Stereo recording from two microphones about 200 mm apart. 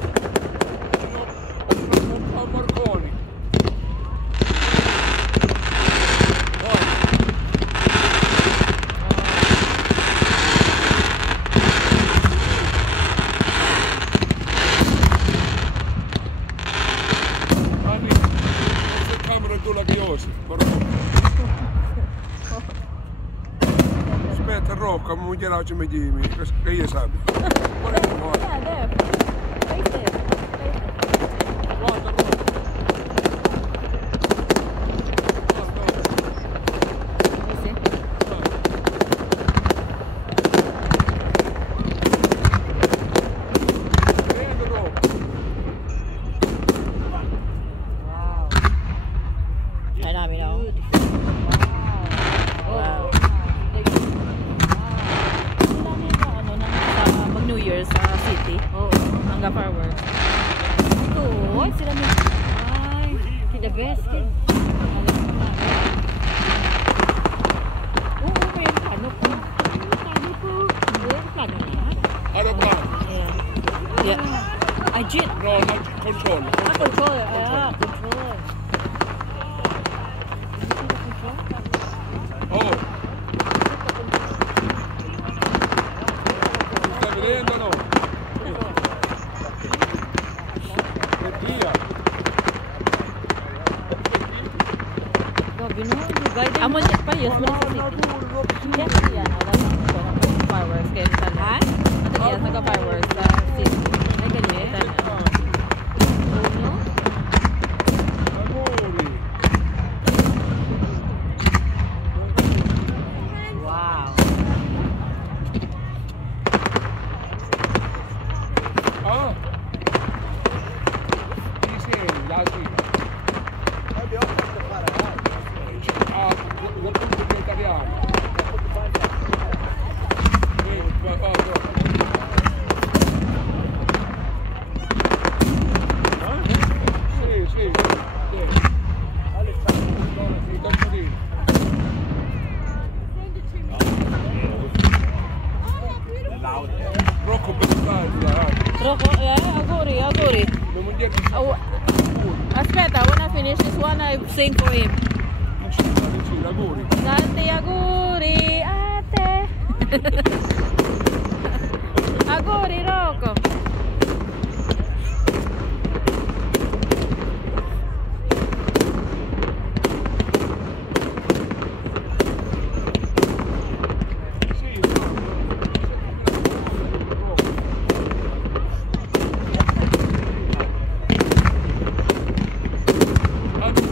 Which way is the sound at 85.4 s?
10° left (ahead or behind).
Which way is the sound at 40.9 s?
5° right (ahead or behind).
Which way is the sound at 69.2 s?
10° left (ahead or behind).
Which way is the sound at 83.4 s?
5° left (ahead or behind).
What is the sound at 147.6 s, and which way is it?
Artillery fire, 25° right (ahead or behind).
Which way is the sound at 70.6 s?
10° left (ahead or behind).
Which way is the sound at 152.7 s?
20° right (ahead or behind).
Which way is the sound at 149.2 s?
35° right (ahead or behind).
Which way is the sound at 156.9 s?
20° right (ahead or behind).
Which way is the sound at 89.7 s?
5° right (ahead or behind).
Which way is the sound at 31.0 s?
5° right (ahead or behind).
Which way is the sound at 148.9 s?
30° right (ahead or behind).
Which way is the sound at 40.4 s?
5° right (ahead or behind).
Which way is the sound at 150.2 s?
40° right (ahead or behind).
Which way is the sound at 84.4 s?
10° left (ahead or behind).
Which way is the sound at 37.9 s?
Centre (ahead or behind).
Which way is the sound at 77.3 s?
35° right (ahead or behind).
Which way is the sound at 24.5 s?
15° right (ahead or behind).